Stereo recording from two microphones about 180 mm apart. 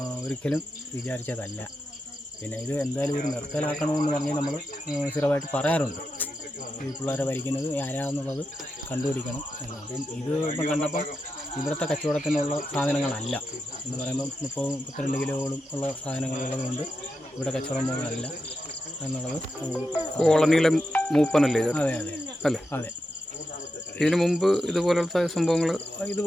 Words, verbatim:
ഒരിക്കലും വിചാരിച്ചതല്ല. പിന്നെ ഇത് എന്തായാലും ഒരു നിർത്തലാക്കണമെന്ന് പറഞ്ഞ് നമ്മൾ സ്ഥിരമായിട്ട് പറയാറുണ്ട്. ഈ പിള്ളേരെ ഭരിക്കുന്നത് ആരാന്നുള്ളത് കണ്ടുപിടിക്കണം എന്നാണ്. ഇത് ഇപ്പം കണ്ടപ്പോൾ ഇവിടുത്തെ കച്ചവടത്തിനുള്ള സാധനങ്ങളല്ല എന്ന് പറയുമ്പോൾ മുപ്പത് മുപ്പത്തിരണ്ട് കിലോകളും ഉള്ള സാധനങ്ങളുള്ളതുകൊണ്ട് ഇവിടെ കച്ചവടം പോകുന്നതല്ല എന്നുള്ളത്. കോളനിയിലെ മൂപ്പനല്ലേ? അതെ അതെ അല്ലേ? അതെ. ഇതിനു മുമ്പ് ഇതുപോലത്തെ സംഭവങ്ങൾ ഇത്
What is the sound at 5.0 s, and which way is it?
Speech, 10° left (ahead or behind).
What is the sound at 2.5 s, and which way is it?
Speech, 10° left (ahead or behind).